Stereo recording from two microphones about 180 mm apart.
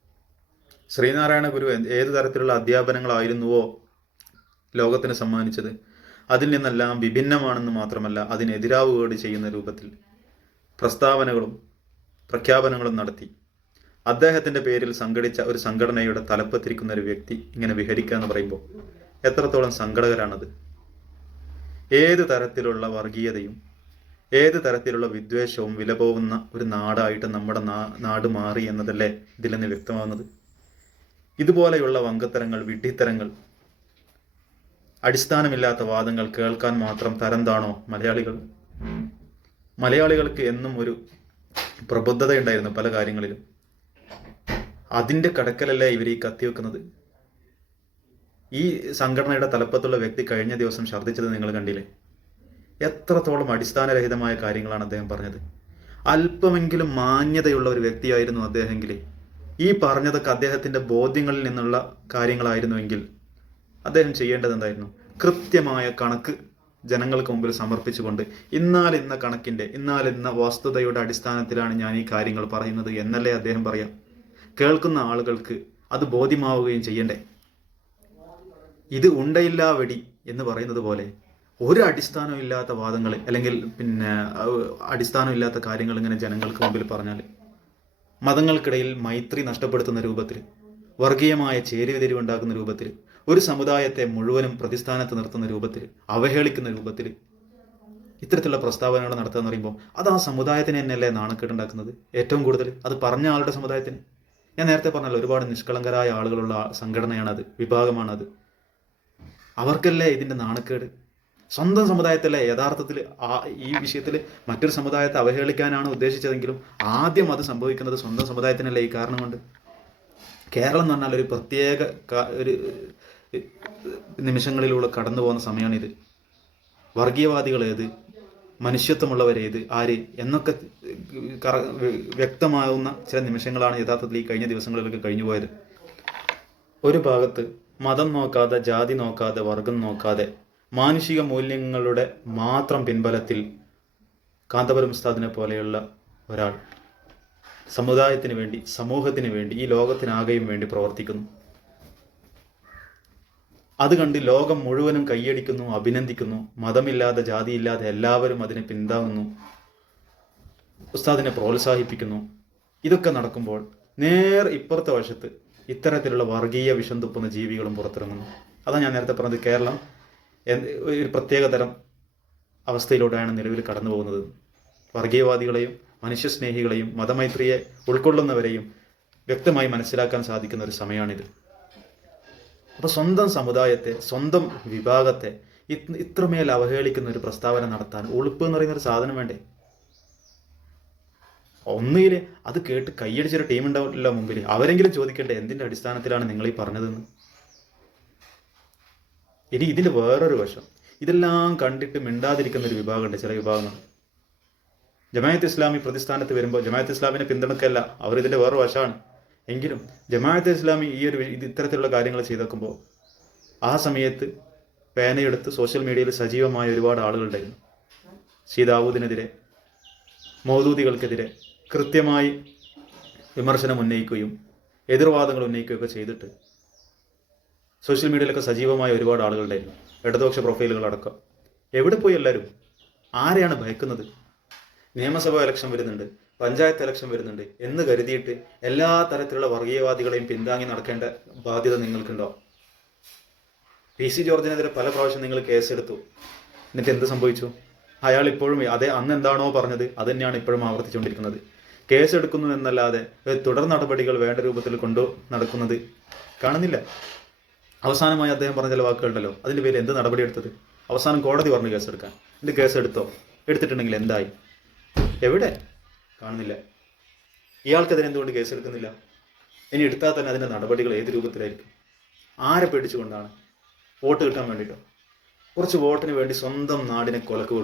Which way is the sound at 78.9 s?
20° left (ahead or behind).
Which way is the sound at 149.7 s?
45° right (ahead or behind).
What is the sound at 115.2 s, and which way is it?
A man's voice, 15° left (ahead or behind).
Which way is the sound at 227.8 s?
15° left (ahead or behind).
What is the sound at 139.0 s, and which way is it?
Speech, 40° right (ahead or behind).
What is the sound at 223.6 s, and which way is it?
Speech, 15° left (ahead or behind).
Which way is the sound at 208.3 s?
15° left (ahead or behind).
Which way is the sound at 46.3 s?
15° left (ahead or behind).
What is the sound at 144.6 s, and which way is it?
Speech, 20° left (ahead or behind).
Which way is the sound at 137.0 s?
40° right (ahead or behind).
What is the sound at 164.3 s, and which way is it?
Speech, 15° left (ahead or behind).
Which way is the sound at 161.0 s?
40° right (ahead or behind).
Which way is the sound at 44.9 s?
15° left (ahead or behind).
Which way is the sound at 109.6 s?
15° left (ahead or behind).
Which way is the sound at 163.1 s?
45° right (ahead or behind).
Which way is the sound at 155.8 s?
20° left (ahead or behind).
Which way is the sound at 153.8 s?
40° right (ahead or behind).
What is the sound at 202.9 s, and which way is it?
A man's voice, 20° left (ahead or behind).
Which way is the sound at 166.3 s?
15° left (ahead or behind).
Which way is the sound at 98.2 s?
20° left (ahead or behind).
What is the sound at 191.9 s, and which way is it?
Speech, 40° right (ahead or behind).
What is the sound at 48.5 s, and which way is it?
Speech, 15° left (ahead or behind).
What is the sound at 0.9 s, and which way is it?
A man's voice, 15° left (ahead or behind).